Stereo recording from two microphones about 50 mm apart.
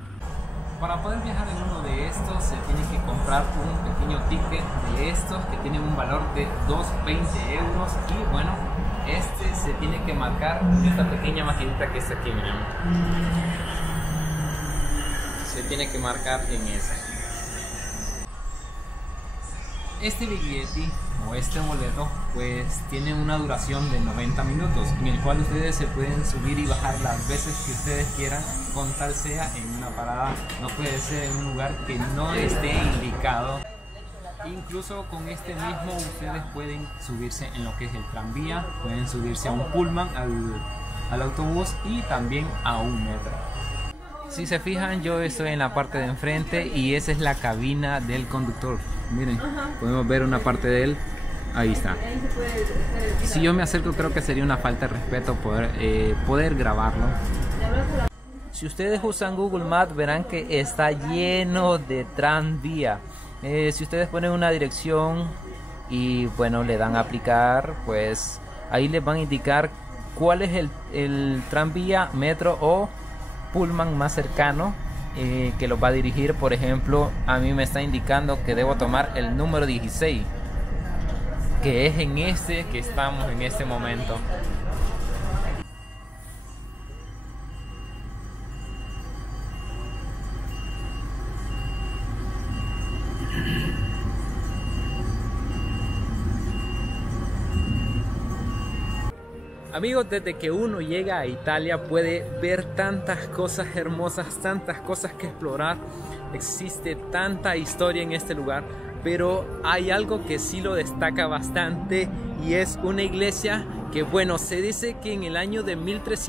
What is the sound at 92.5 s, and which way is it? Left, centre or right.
Music, right.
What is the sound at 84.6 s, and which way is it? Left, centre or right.
Vehicle, right.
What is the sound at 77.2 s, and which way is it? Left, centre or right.
Speech, centre.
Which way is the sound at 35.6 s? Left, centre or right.
Centre.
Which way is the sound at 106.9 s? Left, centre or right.
Right.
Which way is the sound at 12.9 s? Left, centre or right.
Right.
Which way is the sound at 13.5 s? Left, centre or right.
Centre.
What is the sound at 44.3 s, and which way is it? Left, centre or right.
A man's voice, centre.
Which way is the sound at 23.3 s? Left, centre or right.
Centre.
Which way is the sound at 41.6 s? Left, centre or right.
Centre.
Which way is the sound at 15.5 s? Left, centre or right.
Centre.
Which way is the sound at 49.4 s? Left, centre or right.
Centre.